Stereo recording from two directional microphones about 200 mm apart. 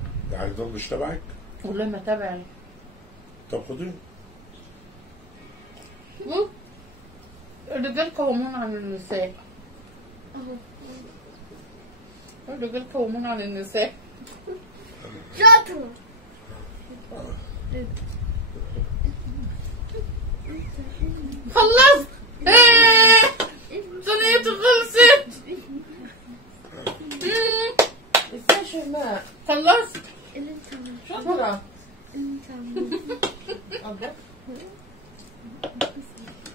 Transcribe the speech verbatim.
يعني دول مش تبعك؟ والله ما تبعي. طب خديه. الرجال قوامون عن النساء. الرجال قوامون عن النساء. شاطر. خلصت. صينيتي خلصت. ازاي شيماء؟ خلصت. شاطرة.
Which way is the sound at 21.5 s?
5° right (ahead or behind).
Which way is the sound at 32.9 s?
10° right (ahead or behind).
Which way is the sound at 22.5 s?
10° right (ahead or behind).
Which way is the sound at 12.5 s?
10° right (ahead or behind).